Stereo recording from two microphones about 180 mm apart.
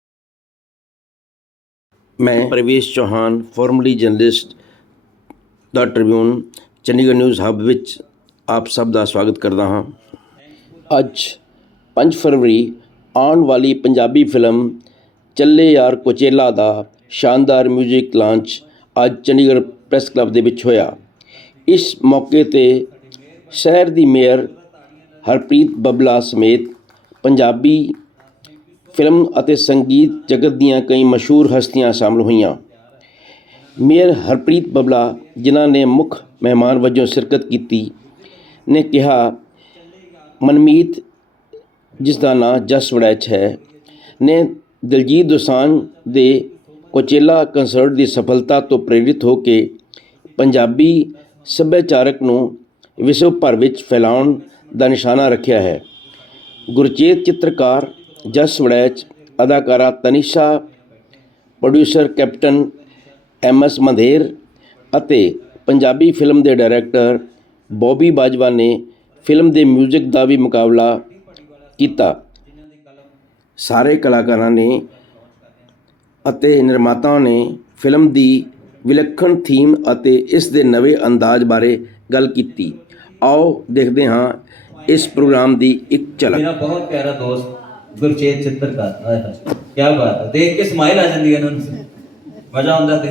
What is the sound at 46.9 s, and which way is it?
Speech, 30° left (ahead or behind).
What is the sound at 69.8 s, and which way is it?
Speech, 30° left (ahead or behind).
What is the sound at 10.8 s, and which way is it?
A man's voice, 30° left (ahead or behind).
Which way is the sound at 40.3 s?
30° left (ahead or behind).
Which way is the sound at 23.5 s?
30° left (ahead or behind).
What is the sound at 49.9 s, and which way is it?
Whispering, 30° left (ahead or behind).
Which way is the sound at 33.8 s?
30° left (ahead or behind).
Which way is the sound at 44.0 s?
30° left (ahead or behind).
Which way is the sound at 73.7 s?
20° left (ahead or behind).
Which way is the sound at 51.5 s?
30° left (ahead or behind).